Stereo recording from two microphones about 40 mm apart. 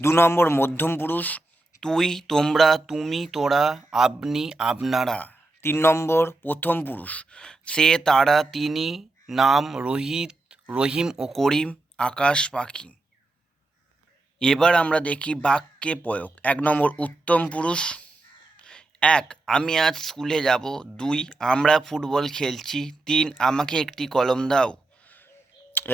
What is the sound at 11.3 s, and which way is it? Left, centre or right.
Speech, centre.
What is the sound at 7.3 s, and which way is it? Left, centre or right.
Speech, left.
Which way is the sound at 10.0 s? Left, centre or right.
Centre.